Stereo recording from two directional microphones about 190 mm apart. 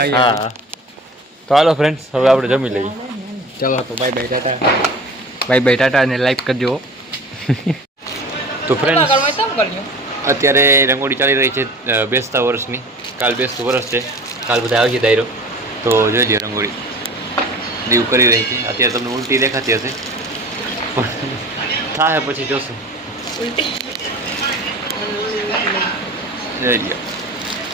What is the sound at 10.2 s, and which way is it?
Speech, 15° right (ahead or behind).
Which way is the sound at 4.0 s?
40° right (ahead or behind).